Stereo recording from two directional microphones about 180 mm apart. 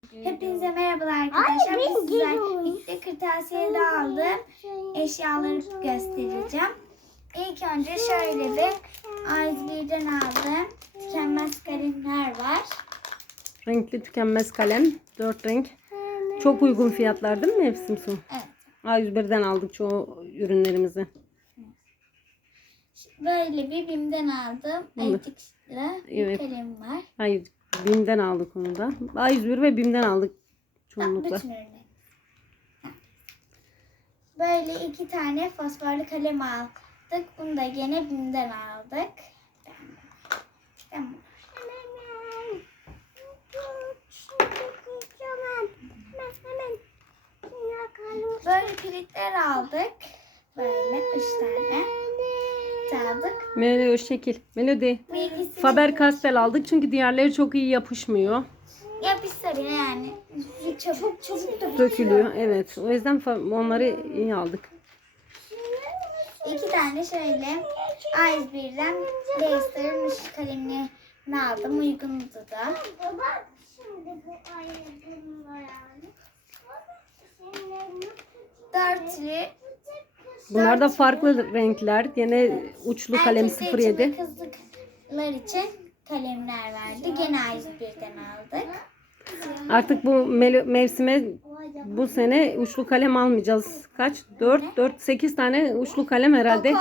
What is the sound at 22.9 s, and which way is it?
A child's voice, 30° right (ahead or behind).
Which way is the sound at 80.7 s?
5° left (ahead or behind).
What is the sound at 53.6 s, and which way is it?
Speech, 5° left (ahead or behind).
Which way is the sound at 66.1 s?
20° right (ahead or behind).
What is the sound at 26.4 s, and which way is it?
A child's voice, 20° right (ahead or behind).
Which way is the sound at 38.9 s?
20° right (ahead or behind).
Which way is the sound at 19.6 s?
10° left (ahead or behind).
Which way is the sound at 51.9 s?
40° right (ahead or behind).